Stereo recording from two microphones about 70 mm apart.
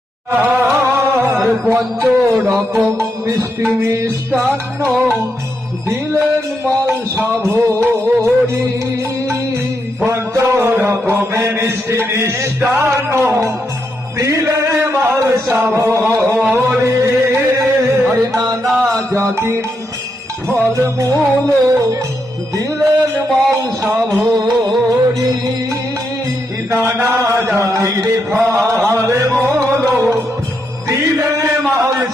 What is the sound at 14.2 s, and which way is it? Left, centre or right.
Music, right.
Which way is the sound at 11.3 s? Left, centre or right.
Right.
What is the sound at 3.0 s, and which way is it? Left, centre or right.
Music, right.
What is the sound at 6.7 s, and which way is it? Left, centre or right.
Music, right.